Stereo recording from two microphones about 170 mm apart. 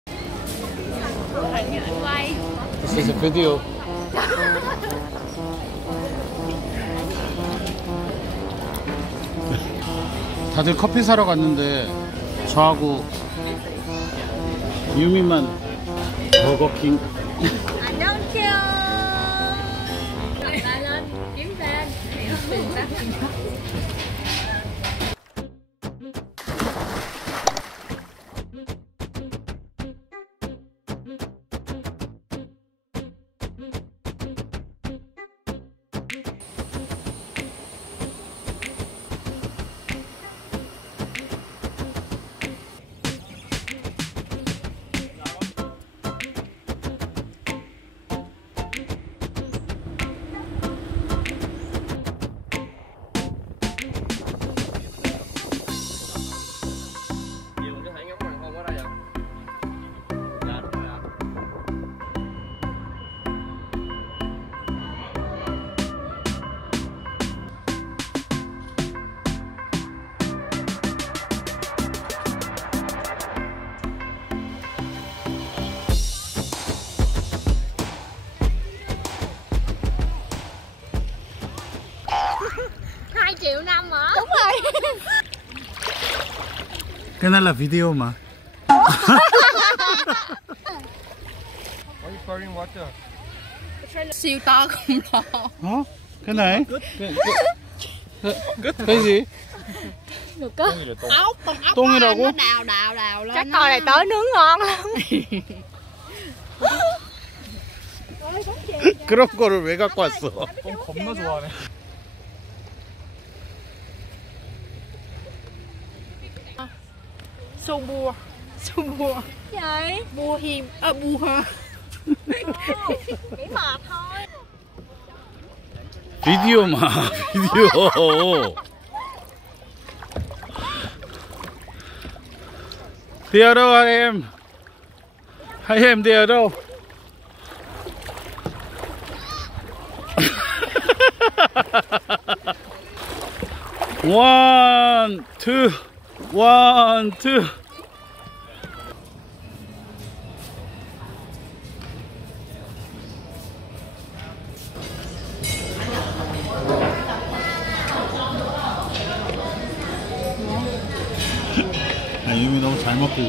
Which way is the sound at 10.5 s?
25° right (ahead or behind).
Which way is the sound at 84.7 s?
25° right (ahead or behind).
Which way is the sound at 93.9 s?
50° right (ahead or behind).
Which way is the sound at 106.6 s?
30° left (ahead or behind).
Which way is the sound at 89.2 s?
20° right (ahead or behind).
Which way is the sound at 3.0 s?
10° right (ahead or behind).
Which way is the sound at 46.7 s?
Centre (ahead or behind).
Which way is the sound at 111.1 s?
15° right (ahead or behind).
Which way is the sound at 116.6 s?
25° right (ahead or behind).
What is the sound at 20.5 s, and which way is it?
Music, 75° left (ahead or behind).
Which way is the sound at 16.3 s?
Centre (ahead or behind).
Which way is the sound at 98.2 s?
Centre (ahead or behind).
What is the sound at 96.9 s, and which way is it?
Speech, 10° left (ahead or behind).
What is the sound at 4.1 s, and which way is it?
Dog, 20° left (ahead or behind).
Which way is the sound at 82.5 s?
60° right (ahead or behind).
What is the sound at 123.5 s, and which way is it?
Speech, 15° right (ahead or behind).